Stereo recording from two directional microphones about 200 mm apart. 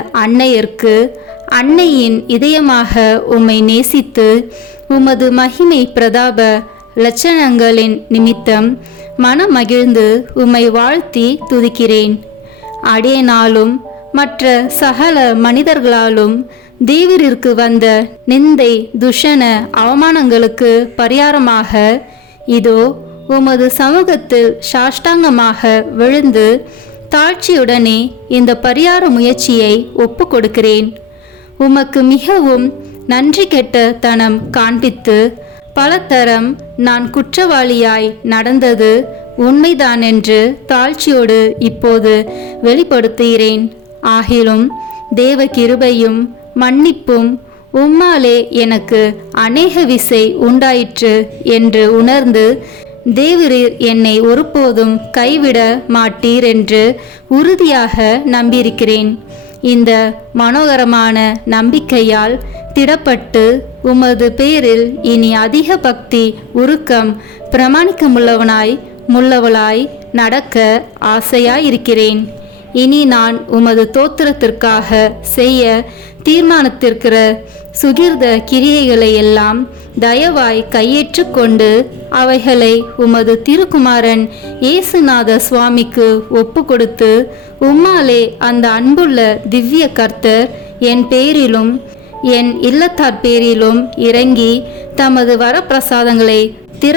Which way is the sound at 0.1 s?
55° left (ahead or behind).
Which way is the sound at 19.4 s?
55° left (ahead or behind).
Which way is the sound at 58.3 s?
55° left (ahead or behind).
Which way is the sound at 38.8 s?
50° left (ahead or behind).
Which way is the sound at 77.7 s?
50° left (ahead or behind).